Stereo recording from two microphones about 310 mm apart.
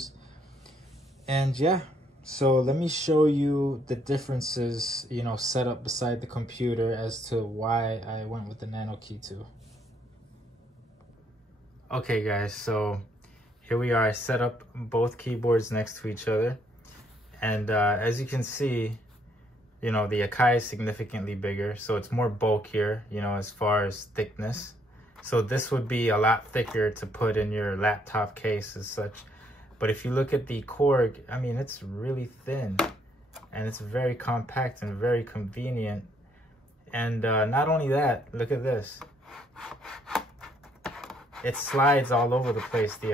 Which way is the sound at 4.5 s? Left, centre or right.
Centre.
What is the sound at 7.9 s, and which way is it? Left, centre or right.
Speech, right.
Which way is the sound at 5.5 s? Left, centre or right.
Right.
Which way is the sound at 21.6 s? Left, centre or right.
Centre.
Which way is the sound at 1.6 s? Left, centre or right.
Right.